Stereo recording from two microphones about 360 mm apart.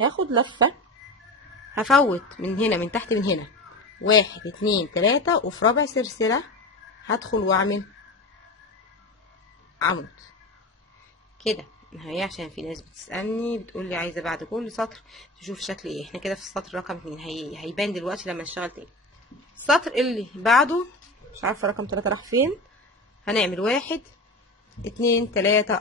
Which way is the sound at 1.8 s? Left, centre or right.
Centre.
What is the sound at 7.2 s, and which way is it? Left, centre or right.
Speech, left.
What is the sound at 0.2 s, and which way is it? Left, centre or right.
Speech, centre.